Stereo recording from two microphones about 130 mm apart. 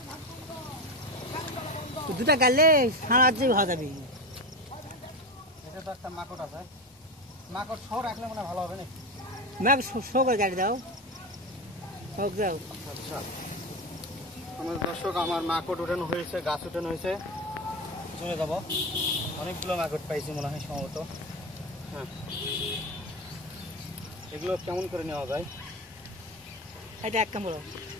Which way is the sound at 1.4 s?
70° left (ahead or behind).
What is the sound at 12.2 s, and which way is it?
Speech, 90° right.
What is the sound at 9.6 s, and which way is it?
Speech, 90° right.